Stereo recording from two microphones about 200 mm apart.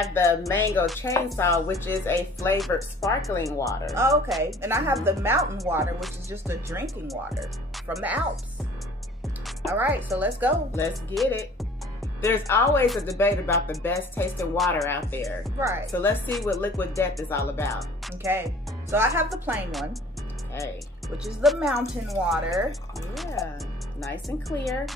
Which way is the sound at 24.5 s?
Centre (ahead or behind).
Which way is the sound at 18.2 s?
15° right (ahead or behind).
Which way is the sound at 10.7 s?
15° left (ahead or behind).